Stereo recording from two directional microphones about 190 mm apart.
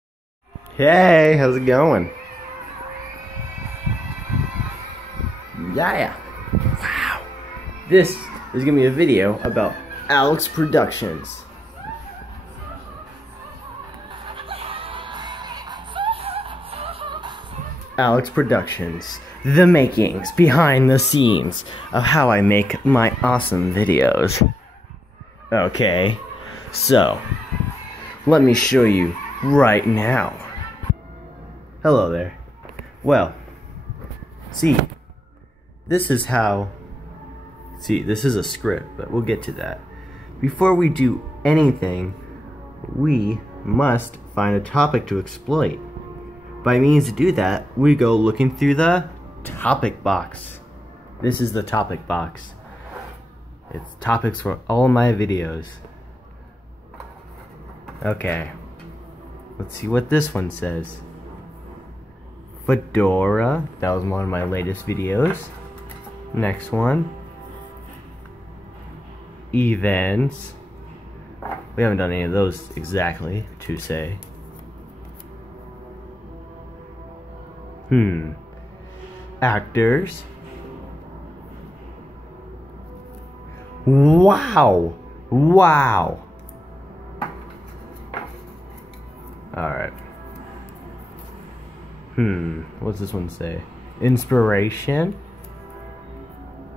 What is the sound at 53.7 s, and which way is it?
Speech, 10° left (ahead or behind).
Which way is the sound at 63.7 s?
15° left (ahead or behind).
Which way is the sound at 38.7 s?
Centre (ahead or behind).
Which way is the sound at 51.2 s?
25° left (ahead or behind).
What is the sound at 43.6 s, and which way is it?
Speech, 10° left (ahead or behind).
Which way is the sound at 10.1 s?
15° left (ahead or behind).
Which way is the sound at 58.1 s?
5° left (ahead or behind).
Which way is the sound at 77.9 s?
10° left (ahead or behind).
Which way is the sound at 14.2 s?
30° right (ahead or behind).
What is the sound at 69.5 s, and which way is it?
Speech, 5° left (ahead or behind).